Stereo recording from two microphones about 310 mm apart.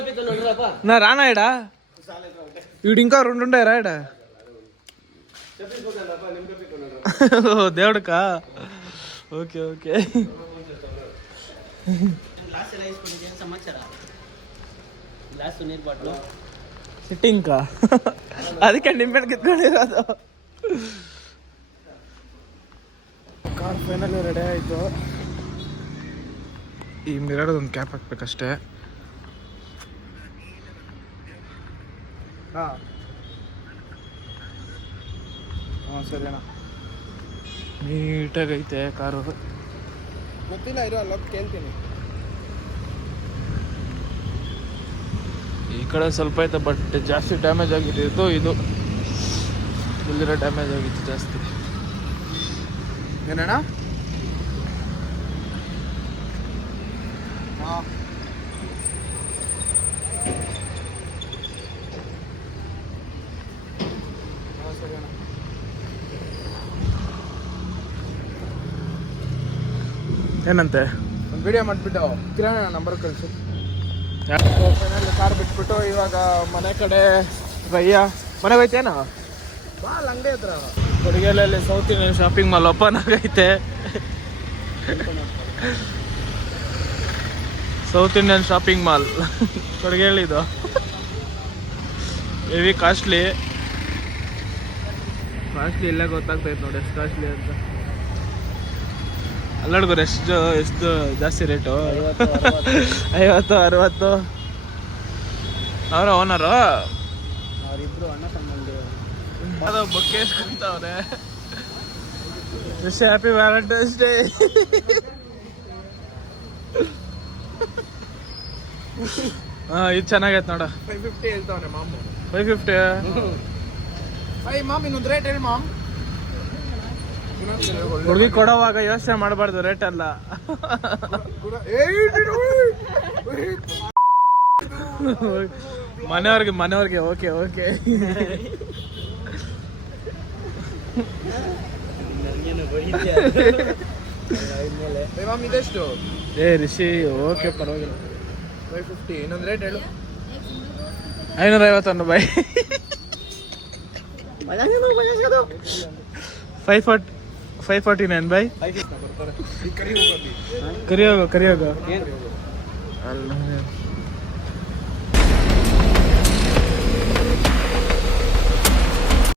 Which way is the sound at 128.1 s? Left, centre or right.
Centre.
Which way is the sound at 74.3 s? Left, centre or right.
Centre.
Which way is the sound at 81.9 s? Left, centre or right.
Left.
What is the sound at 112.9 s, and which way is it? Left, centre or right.
Speech, centre.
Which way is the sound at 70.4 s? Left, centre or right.
Centre.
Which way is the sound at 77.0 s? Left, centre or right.
Left.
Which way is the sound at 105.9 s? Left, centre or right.
Centre.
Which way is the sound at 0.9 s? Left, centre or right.
Centre.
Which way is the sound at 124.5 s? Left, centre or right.
Centre.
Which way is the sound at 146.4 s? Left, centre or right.
Centre.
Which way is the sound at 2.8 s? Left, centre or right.
Centre.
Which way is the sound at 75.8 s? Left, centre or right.
Centre.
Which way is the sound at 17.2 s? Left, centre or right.
Centre.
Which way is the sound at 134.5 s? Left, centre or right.
Centre.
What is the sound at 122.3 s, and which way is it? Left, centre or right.
Speech, centre.